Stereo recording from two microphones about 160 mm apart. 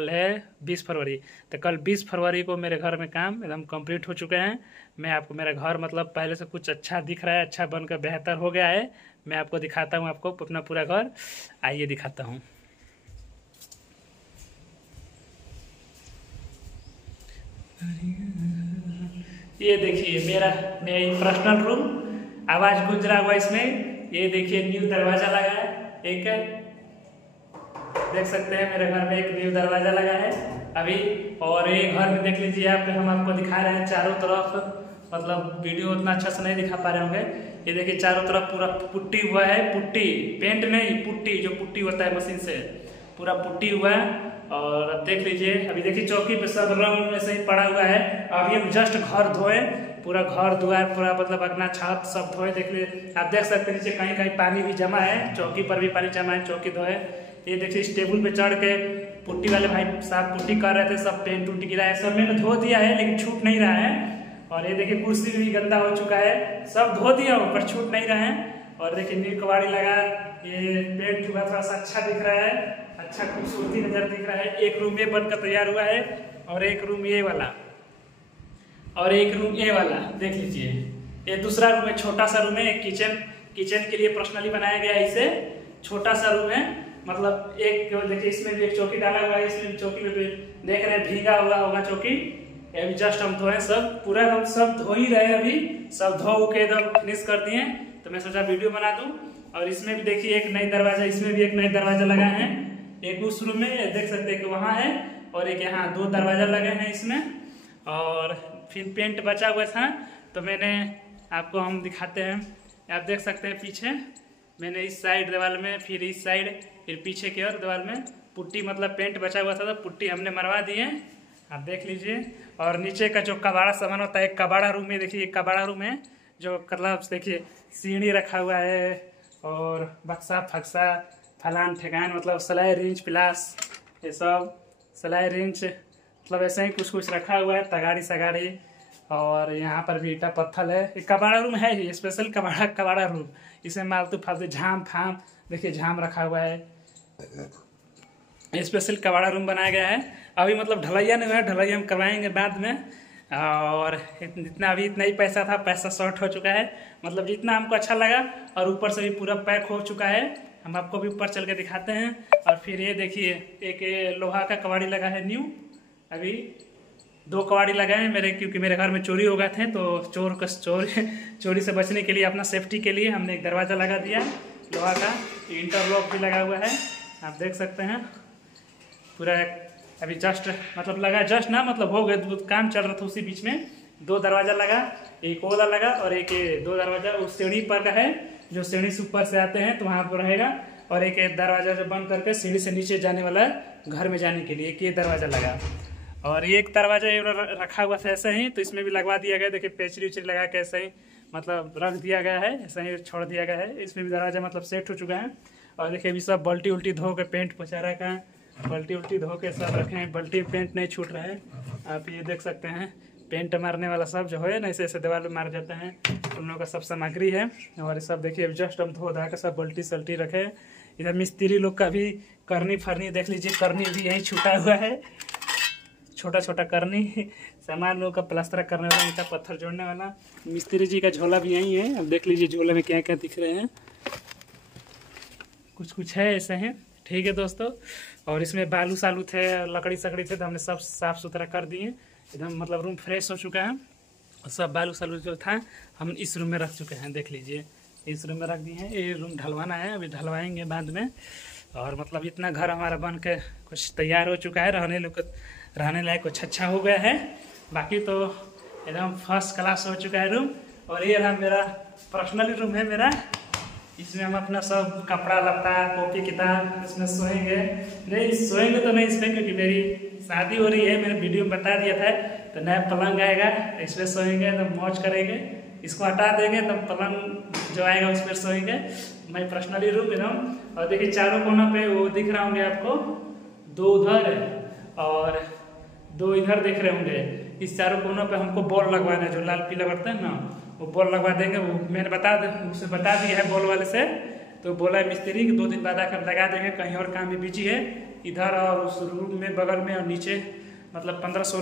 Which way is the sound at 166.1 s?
20° left (ahead or behind).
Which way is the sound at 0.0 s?
10° right (ahead or behind).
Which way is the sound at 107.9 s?
5° right (ahead or behind).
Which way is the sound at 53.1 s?
5° left (ahead or behind).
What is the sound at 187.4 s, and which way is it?
Speech, 15° left (ahead or behind).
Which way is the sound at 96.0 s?
Centre (ahead or behind).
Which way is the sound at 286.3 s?
5° right (ahead or behind).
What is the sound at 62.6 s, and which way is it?
A man's voice, centre (ahead or behind).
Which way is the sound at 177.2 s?
10° left (ahead or behind).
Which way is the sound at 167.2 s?
5° left (ahead or behind).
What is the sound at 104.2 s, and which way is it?
A man's voice, 10° left (ahead or behind).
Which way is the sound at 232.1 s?
50° left (ahead or behind).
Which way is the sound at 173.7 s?
10° left (ahead or behind).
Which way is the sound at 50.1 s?
Centre (ahead or behind).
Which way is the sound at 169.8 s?
15° right (ahead or behind).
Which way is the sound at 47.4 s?
15° left (ahead or behind).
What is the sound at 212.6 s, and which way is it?
A man's voice, 5° left (ahead or behind).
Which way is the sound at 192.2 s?
30° left (ahead or behind).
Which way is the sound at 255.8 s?
Centre (ahead or behind).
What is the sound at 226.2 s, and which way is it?
A man's voice, 15° left (ahead or behind).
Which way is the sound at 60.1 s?
5° left (ahead or behind).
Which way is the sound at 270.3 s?
5° right (ahead or behind).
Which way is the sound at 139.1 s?
20° left (ahead or behind).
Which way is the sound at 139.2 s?
25° left (ahead or behind).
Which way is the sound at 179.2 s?
10° left (ahead or behind).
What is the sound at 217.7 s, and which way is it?
A man's voice, 25° left (ahead or behind).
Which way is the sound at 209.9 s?
5° left (ahead or behind).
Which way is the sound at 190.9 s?
15° left (ahead or behind).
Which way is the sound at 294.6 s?
5° right (ahead or behind).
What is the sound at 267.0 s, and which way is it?
A man's voice, 10° left (ahead or behind).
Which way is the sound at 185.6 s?
10° left (ahead or behind).